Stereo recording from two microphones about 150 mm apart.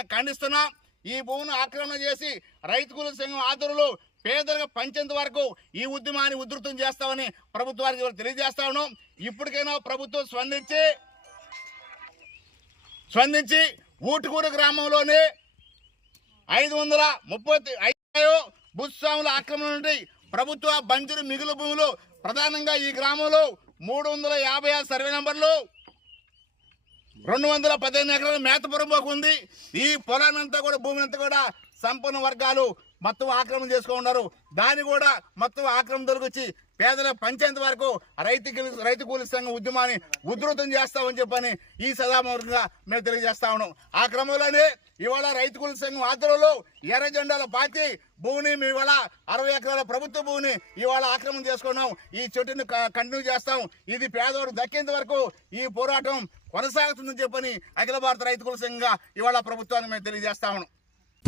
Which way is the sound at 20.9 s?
5° left (ahead or behind).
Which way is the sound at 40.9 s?
40° left (ahead or behind).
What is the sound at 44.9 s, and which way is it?
Speech, 30° left (ahead or behind).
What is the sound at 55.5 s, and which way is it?
A man's voice, 40° left (ahead or behind).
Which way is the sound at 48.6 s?
45° left (ahead or behind).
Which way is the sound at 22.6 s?
Centre (ahead or behind).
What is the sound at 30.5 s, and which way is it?
A man's voice, 55° left (ahead or behind).